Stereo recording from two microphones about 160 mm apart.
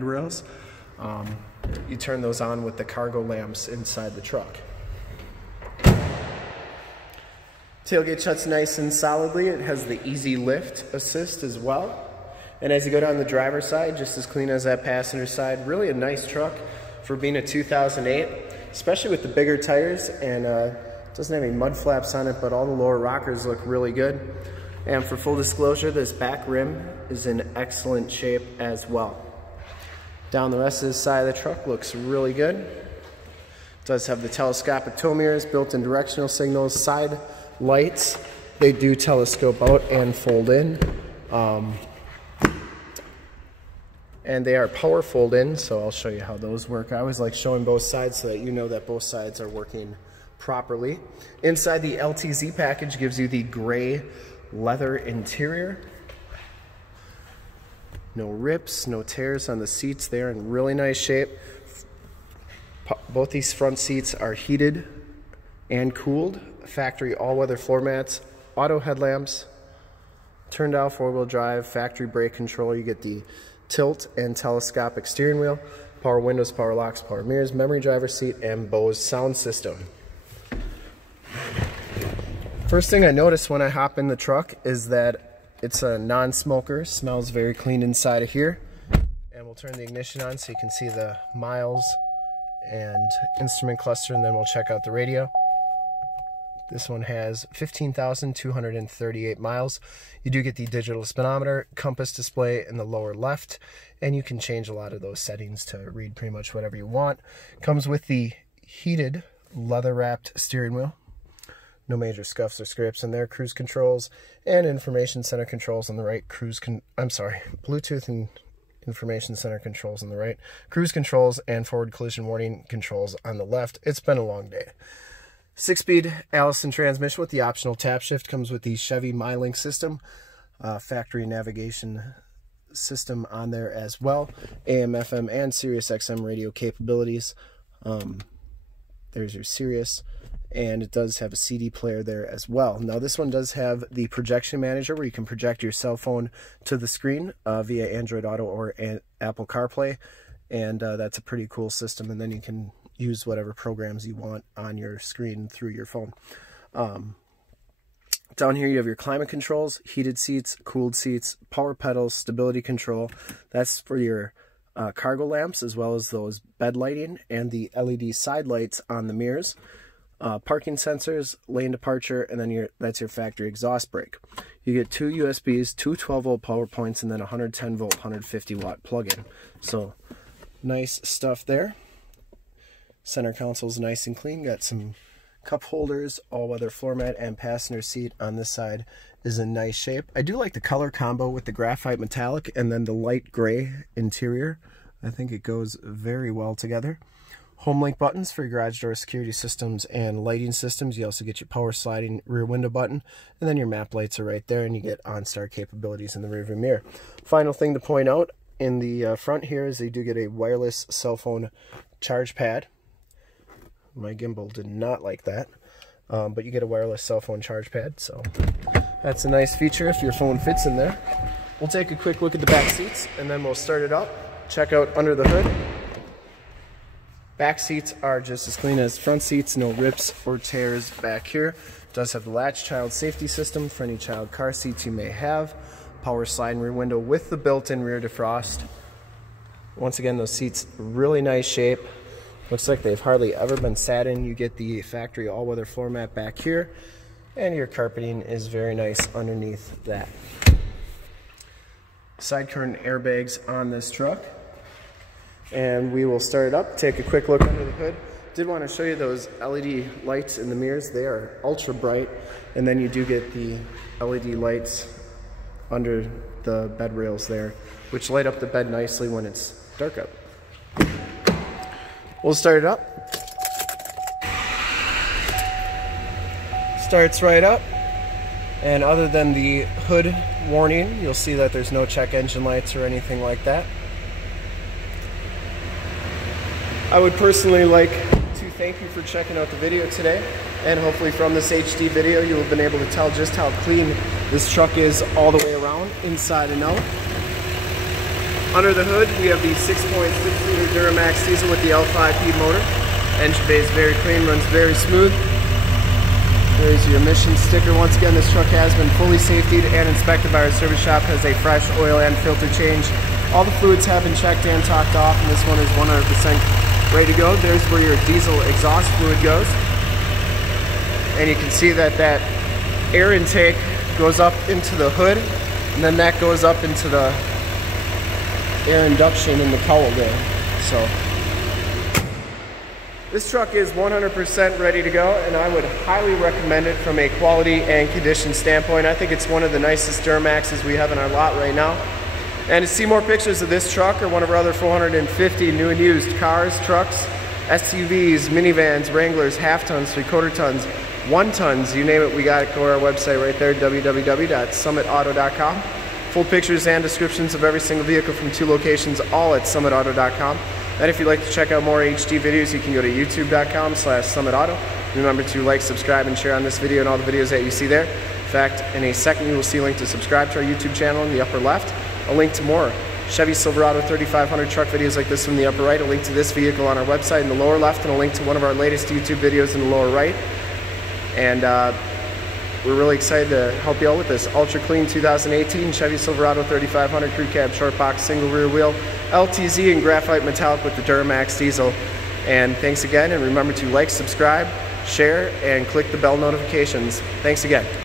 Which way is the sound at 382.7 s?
5° right (ahead or behind).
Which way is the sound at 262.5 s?
55° right (ahead or behind).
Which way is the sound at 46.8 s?
15° right (ahead or behind).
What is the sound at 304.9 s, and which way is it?
Speech, 35° right (ahead or behind).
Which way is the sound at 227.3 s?
5° right (ahead or behind).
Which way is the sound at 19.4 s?
20° right (ahead or behind).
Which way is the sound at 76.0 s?
5° right (ahead or behind).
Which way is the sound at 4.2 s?
25° right (ahead or behind).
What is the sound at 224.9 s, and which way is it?
Speech, 10° right (ahead or behind).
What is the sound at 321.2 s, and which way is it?
Speech, 5° right (ahead or behind).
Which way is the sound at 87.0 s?
50° right (ahead or behind).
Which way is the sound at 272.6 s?
20° right (ahead or behind).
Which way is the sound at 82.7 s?
45° left (ahead or behind).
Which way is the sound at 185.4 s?
25° right (ahead or behind).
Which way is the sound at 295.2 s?
40° right (ahead or behind).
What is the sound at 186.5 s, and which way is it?
Speech, centre (ahead or behind).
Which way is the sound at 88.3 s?
20° right (ahead or behind).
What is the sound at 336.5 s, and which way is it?
A man's voice, 5° right (ahead or behind).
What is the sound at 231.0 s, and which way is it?
Speech, 10° right (ahead or behind).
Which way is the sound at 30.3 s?
30° right (ahead or behind).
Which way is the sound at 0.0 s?
5° left (ahead or behind).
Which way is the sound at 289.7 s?
30° right (ahead or behind).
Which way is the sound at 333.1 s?
15° right (ahead or behind).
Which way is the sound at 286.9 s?
50° right (ahead or behind).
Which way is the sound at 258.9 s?
Centre (ahead or behind).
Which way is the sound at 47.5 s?
45° right (ahead or behind).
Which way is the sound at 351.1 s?
5° right (ahead or behind).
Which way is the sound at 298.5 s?
5° right (ahead or behind).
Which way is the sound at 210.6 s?
25° right (ahead or behind).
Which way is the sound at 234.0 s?
20° right (ahead or behind).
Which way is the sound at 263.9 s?
10° right (ahead or behind).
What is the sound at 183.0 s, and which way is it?
Speech, 45° right (ahead or behind).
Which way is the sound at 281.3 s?
40° right (ahead or behind).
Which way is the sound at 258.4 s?
25° right (ahead or behind).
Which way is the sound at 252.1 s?
Centre (ahead or behind).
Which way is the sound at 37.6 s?
40° right (ahead or behind).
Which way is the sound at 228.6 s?
45° right (ahead or behind).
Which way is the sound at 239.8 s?
5° left (ahead or behind).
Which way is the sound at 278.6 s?
40° right (ahead or behind).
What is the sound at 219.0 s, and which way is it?
Speech, 25° right (ahead or behind).